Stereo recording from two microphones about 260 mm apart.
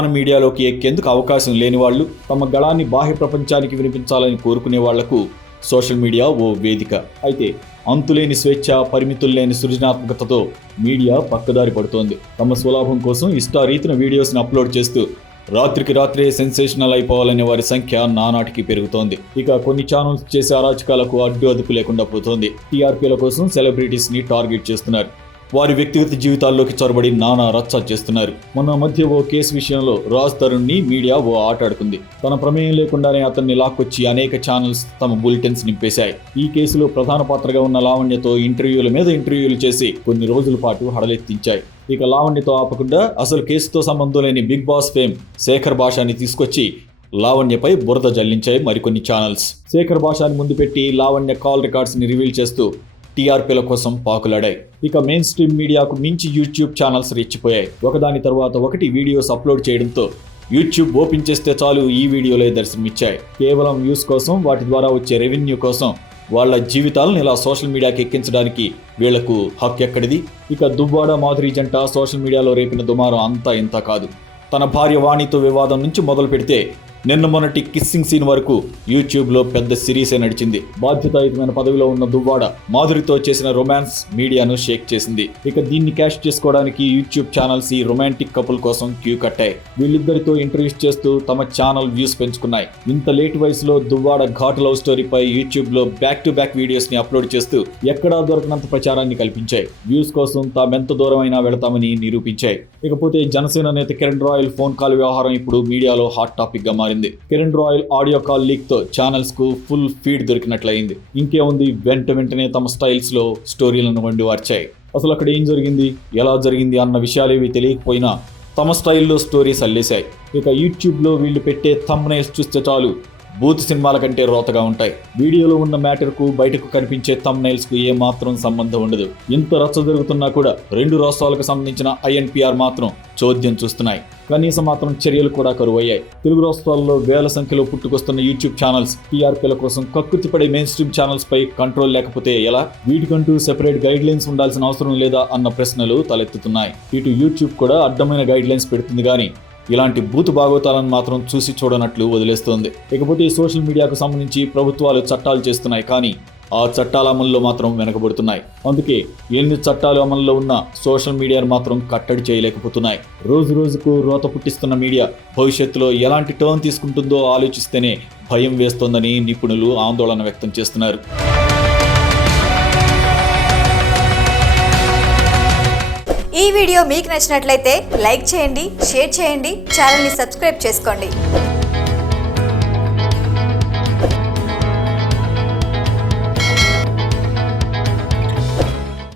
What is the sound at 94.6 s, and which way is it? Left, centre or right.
Speech, left.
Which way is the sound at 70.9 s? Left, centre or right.
Left.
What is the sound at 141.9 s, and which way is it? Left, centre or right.
A man's voice, left.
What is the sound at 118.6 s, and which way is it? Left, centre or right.
Speech, left.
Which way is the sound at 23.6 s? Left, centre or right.
Left.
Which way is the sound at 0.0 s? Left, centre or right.
Left.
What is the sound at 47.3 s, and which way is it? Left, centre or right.
Speech, left.